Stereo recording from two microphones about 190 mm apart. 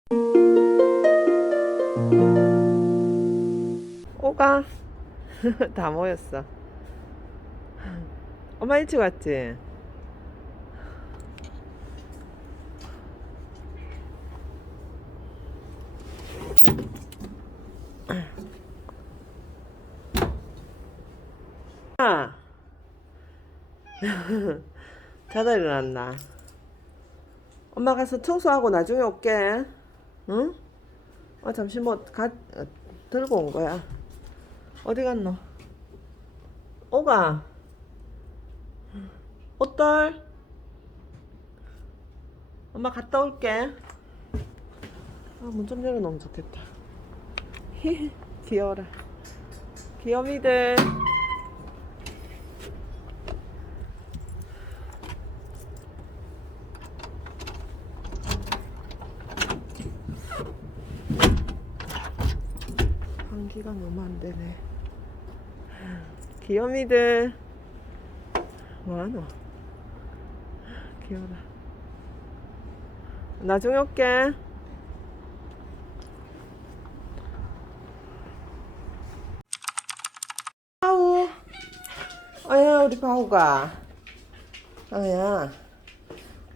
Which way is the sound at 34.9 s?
Centre (ahead or behind).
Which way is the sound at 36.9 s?
20° right (ahead or behind).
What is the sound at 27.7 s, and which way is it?
A woman's voice, 15° left (ahead or behind).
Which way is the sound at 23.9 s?
5° left (ahead or behind).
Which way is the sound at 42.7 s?
5° right (ahead or behind).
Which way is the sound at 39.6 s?
Centre (ahead or behind).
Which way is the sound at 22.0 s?
10° left (ahead or behind).